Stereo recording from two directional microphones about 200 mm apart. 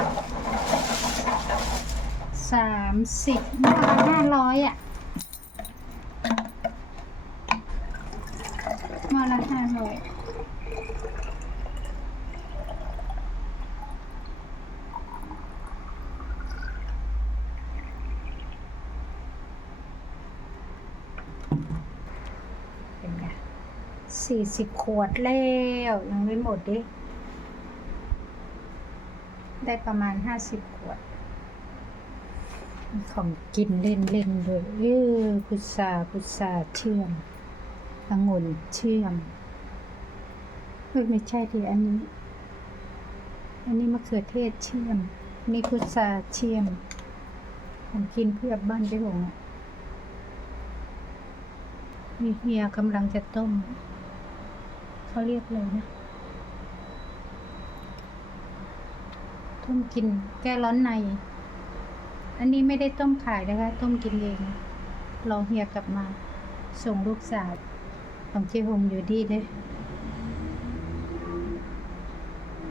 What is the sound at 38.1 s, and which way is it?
A woman's voice, 20° right (ahead or behind).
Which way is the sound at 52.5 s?
Centre (ahead or behind).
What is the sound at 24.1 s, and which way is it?
A woman's voice, 10° right (ahead or behind).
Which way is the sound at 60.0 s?
Centre (ahead or behind).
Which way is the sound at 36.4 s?
15° right (ahead or behind).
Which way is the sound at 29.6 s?
15° right (ahead or behind).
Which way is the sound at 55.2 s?
Centre (ahead or behind).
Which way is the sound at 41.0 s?
20° right (ahead or behind).